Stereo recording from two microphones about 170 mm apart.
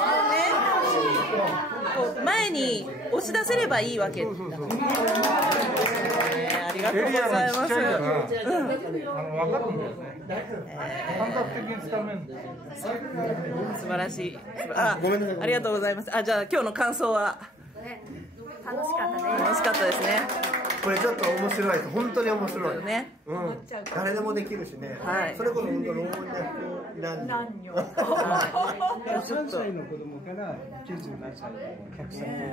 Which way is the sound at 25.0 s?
10° left (ahead or behind).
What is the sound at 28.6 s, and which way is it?
A man's voice, 10° left (ahead or behind).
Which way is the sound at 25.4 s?
20° right (ahead or behind).